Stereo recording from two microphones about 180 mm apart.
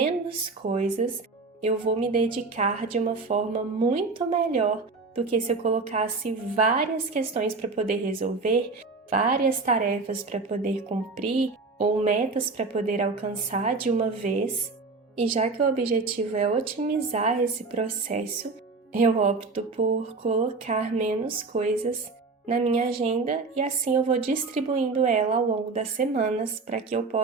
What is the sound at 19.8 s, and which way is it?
Speech, 35° right (ahead or behind).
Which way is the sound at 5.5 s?
40° right (ahead or behind).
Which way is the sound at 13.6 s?
40° right (ahead or behind).